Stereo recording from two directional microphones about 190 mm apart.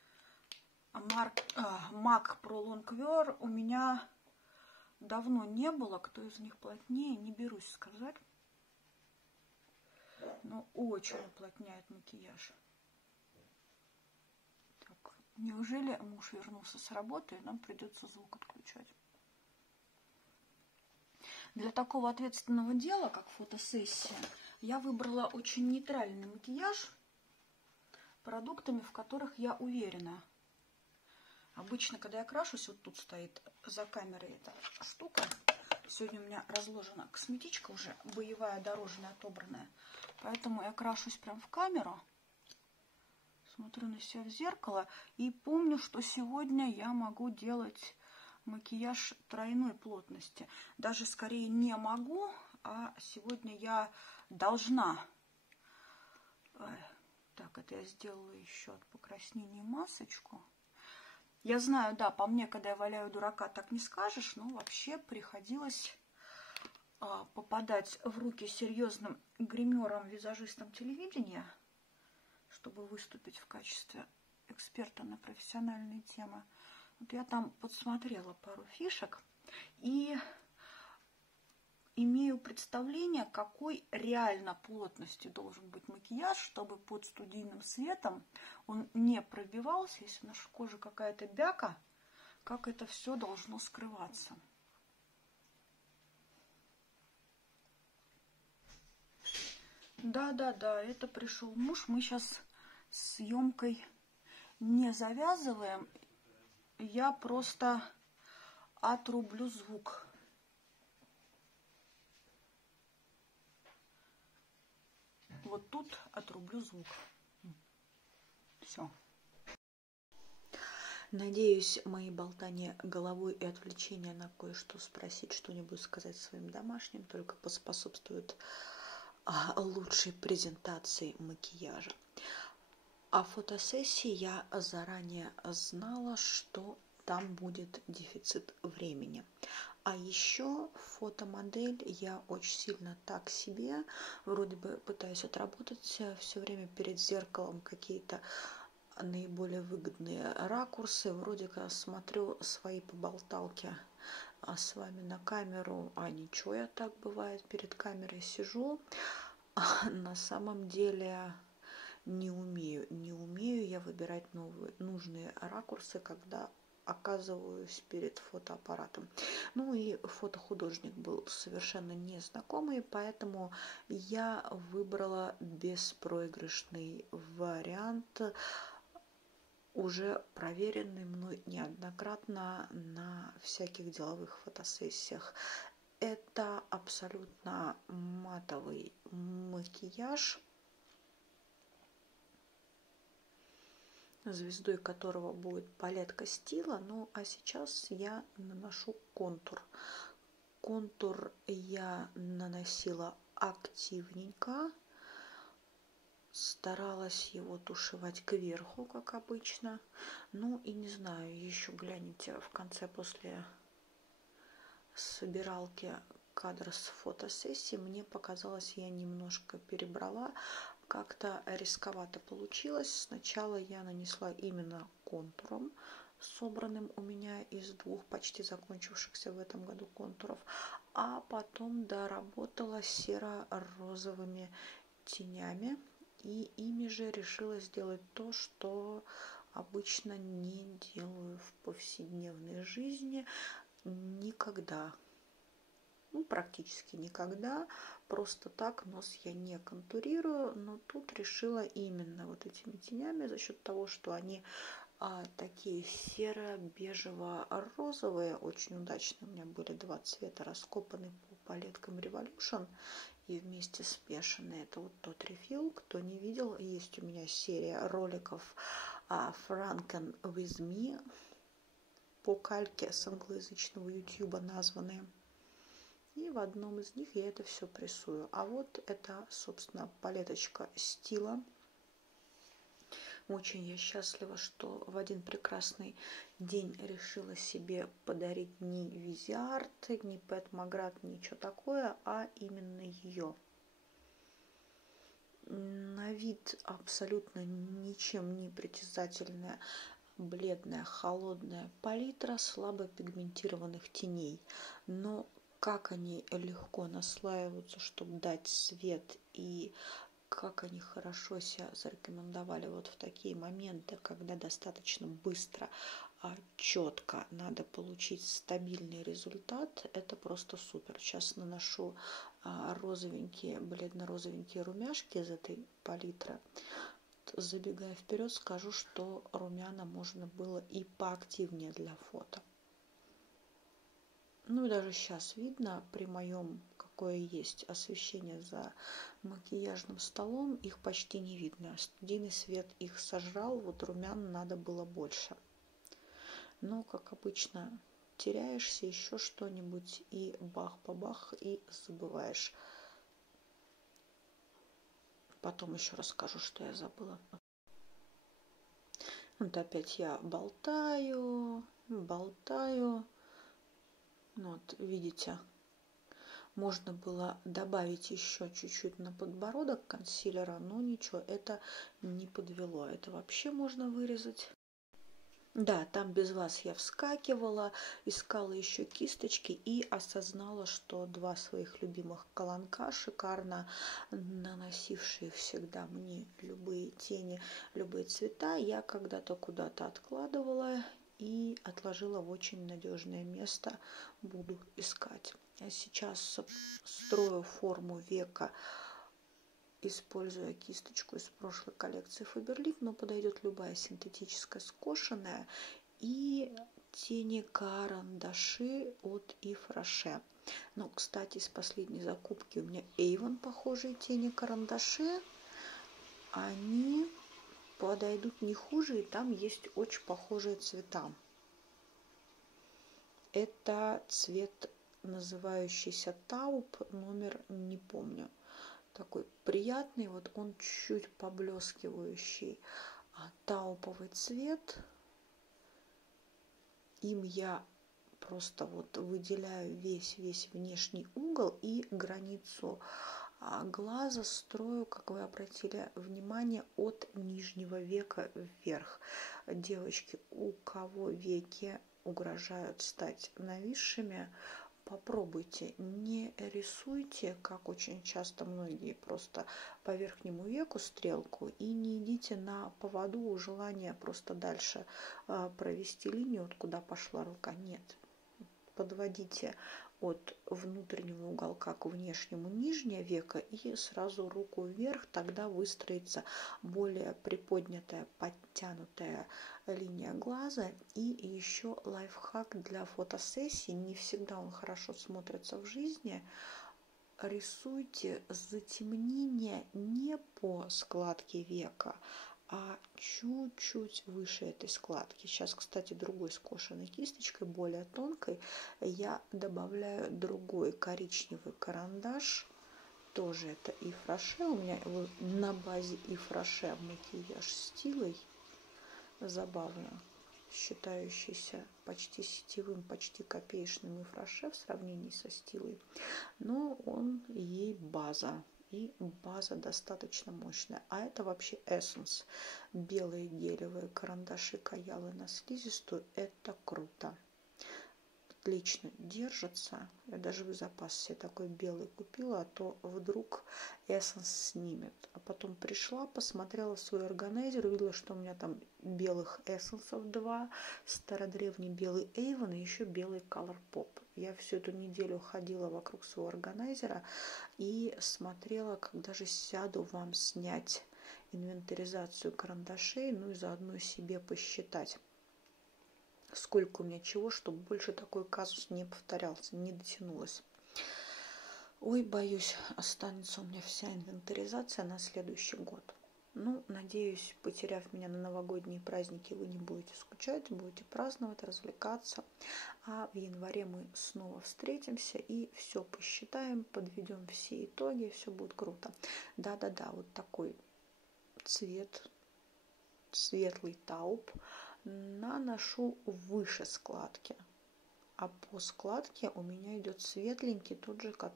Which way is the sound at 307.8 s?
30° right (ahead or behind).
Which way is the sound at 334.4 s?
20° right (ahead or behind).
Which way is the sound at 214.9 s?
15° right (ahead or behind).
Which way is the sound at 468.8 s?
20° right (ahead or behind).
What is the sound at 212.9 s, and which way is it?
Speech, 10° right (ahead or behind).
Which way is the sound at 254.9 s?
20° right (ahead or behind).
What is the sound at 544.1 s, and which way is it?
Speech, 10° right (ahead or behind).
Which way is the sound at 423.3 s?
25° right (ahead or behind).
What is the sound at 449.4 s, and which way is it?
Speech, 15° right (ahead or behind).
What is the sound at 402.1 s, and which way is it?
Speech, 20° right (ahead or behind).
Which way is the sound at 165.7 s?
15° right (ahead or behind).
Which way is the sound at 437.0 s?
20° right (ahead or behind).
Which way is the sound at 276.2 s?
15° right (ahead or behind).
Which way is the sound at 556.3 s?
15° right (ahead or behind).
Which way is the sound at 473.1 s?
20° right (ahead or behind).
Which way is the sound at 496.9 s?
20° right (ahead or behind).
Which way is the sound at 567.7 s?
15° right (ahead or behind).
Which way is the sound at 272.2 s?
20° right (ahead or behind).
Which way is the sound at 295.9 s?
15° right (ahead or behind).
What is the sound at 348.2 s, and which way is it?
Speech, 25° right (ahead or behind).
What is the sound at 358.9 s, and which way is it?
Speech, 25° right (ahead or behind).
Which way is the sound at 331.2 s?
20° right (ahead or behind).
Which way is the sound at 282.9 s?
20° right (ahead or behind).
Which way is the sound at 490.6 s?
30° right (ahead or behind).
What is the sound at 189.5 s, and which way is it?
Speech, 20° right (ahead or behind).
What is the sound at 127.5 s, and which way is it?
Speech, 25° right (ahead or behind).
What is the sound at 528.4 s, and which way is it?
Speech, 20° right (ahead or behind).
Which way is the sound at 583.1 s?
20° right (ahead or behind).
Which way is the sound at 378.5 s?
25° right (ahead or behind).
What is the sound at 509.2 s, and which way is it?
Speech, 15° right (ahead or behind).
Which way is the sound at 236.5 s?
15° right (ahead or behind).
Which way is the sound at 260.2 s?
20° right (ahead or behind).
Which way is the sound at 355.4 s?
20° right (ahead or behind).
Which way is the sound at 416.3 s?
20° right (ahead or behind).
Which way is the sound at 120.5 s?
15° right (ahead or behind).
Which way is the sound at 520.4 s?
20° right (ahead or behind).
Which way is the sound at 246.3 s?
10° right (ahead or behind).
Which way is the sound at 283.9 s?
20° right (ahead or behind).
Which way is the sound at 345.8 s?
25° right (ahead or behind).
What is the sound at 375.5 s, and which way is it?
Speech, 25° right (ahead or behind).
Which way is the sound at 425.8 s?
20° right (ahead or behind).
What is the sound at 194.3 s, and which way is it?
Speech, 15° right (ahead or behind).